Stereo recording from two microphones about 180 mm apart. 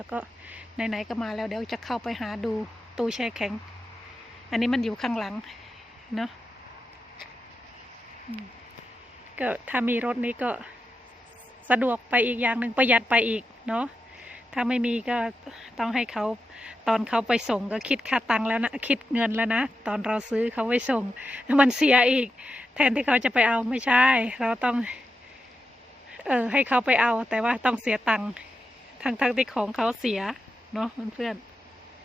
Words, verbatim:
แล้วก็ไหนๆก็มาแล้วเดี๋ยวจะเข้าไปหาดูตู้แช่แข็งอันนี้มันอยู่ข้างหลังเนาะก็ถ้ามีรถนี้ก็สะดวกไปอีกอย่างหนึ่งประหยัดไปอีกเนาะถ้าไม่มีก็ต้องให้เขาตอนเขาไปส่งก็คิดค่าตังค์แล้วนะคิดเงินแล้วนะตอนเราซื้อเขาไปส่งมันเสียอีกแทนที่เขาจะไปเอาไม่ใช่เราต้องเออให้เขาไปเอาแต่ว่าต้องเสียตังค์ทั้งทั้งที่ของเขาเสียเนาะเพื่อน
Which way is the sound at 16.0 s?
5° right (ahead or behind).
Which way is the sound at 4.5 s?
Centre (ahead or behind).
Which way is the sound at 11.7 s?
10° right (ahead or behind).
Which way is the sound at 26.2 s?
5° right (ahead or behind).